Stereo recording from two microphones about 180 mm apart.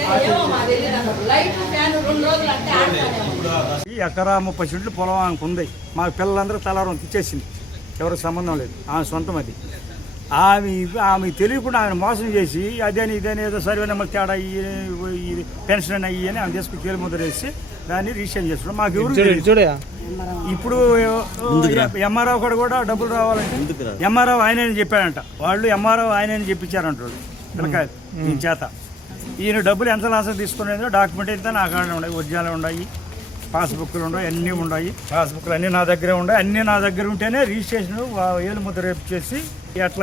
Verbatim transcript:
ఈ ఎకరా ముప్పై సెంట్లు పొలం ఆమెకు ఉంది. మా పిల్లలందరూ తలారం ఇచ్చేసింది, ఎవరికి సంబంధం లేదు, ఆమె సొంతం అది. ఆమె ఆమెకు తెలియకుండా ఆమెను మోసం చేసి అదేని ఇదేని ఏదో సర్వే నెంబర్ తేడా ఇది పెన్షన్ అయ్యి అని ఆమె తీసుకుని కేలు ముద్ర వేసి దాన్ని రిజిస్టర్ చేస్తున్నాం. మాకు ఎవరు ఇప్పుడు ఎంఆర్ఓ కూడా కూడా డబ్బులు రావాలంటే ఎంఆర్ఓ ఆయన చెప్పాడంట, వాళ్ళు ఎంఆర్ఓ ఆయన చెప్పించారంటాడు పిల్లకాయలు ఈ చేత. ఈయన డబ్బులు ఎంత లాసం తీసుకునేదో డాక్యుమెంట్ అయితే నా కాడ ఉన్నాయి, ఒరిజినల్ ఉన్నాయి, పాస్బుక్లు ఉన్నాయి, అన్నీ ఉన్నాయి. పాస్బుక్లు అన్నీ నా దగ్గరే ఉన్నాయి. అన్నీ నా దగ్గర ఉంటేనే రిజిస్ట్రేషన్ ఏలు ముద్ర రేపు చేసి అట్లా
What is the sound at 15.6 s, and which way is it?
Speech, 5° left (ahead or behind).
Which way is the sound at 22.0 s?
5° left (ahead or behind).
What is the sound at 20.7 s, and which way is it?
Speech, 5° left (ahead or behind).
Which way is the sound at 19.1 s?
65° right (ahead or behind).